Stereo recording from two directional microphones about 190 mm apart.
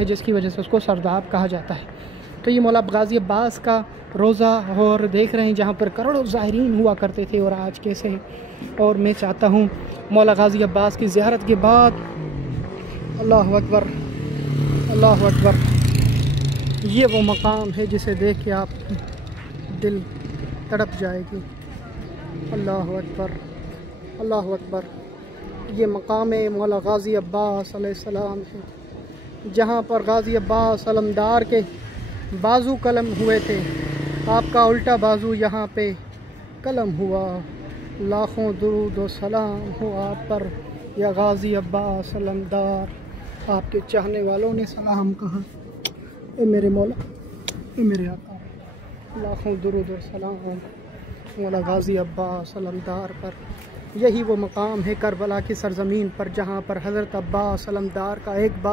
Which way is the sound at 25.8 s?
20° right (ahead or behind).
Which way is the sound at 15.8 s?
50° right (ahead or behind).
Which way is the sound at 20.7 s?
15° right (ahead or behind).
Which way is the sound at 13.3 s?
50° right (ahead or behind).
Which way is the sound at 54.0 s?
20° right (ahead or behind).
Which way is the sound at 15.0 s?
55° right (ahead or behind).